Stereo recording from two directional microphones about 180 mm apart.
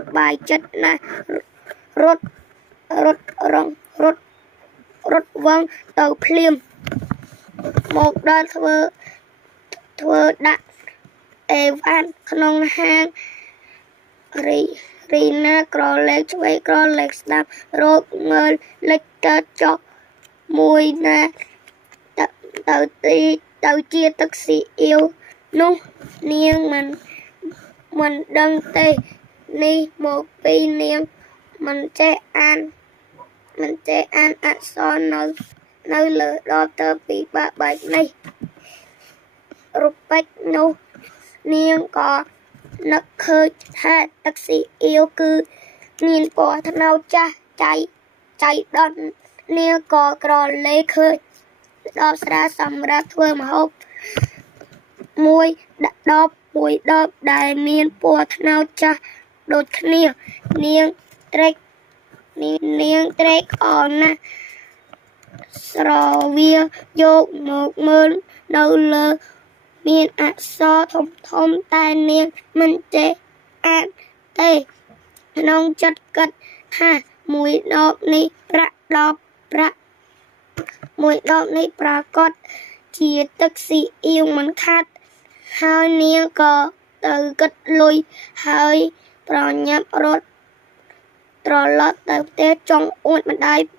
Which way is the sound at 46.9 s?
25° right (ahead or behind).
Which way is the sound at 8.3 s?
20° left (ahead or behind).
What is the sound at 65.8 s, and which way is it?
Female singing, 25° left (ahead or behind).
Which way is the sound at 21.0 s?
20° left (ahead or behind).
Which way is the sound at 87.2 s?
25° left (ahead or behind).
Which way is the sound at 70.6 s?
30° left (ahead or behind).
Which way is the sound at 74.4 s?
30° left (ahead or behind).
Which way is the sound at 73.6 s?
30° left (ahead or behind).